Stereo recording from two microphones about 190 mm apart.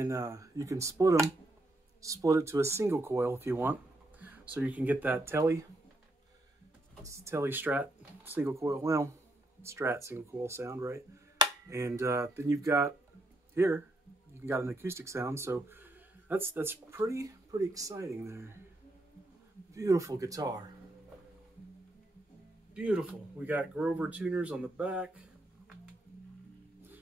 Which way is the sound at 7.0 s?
15° right (ahead or behind).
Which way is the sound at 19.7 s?
15° right (ahead or behind).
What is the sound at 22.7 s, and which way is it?
Speech, 5° right (ahead or behind).